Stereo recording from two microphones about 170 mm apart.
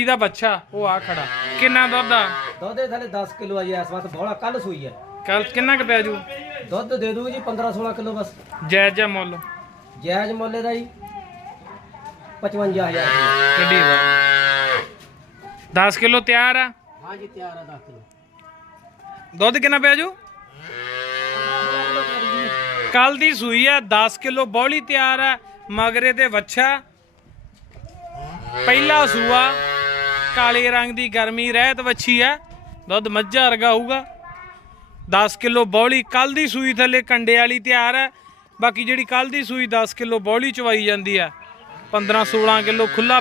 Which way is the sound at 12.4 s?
Centre (ahead or behind).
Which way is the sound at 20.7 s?
40° left (ahead or behind).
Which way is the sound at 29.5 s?
60° left (ahead or behind).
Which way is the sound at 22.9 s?
Centre (ahead or behind).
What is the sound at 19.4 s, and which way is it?
Speech, 15° right (ahead or behind).